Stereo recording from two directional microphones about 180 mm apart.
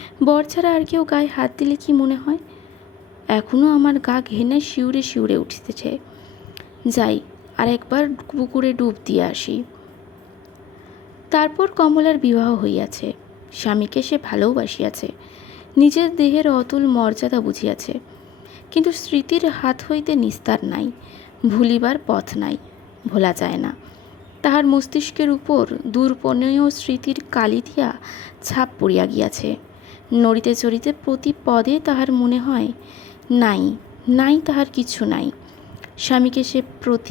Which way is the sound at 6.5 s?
35° left (ahead or behind).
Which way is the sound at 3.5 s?
25° left (ahead or behind).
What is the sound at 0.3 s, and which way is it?
Speech, 35° left (ahead or behind).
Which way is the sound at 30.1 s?
25° left (ahead or behind).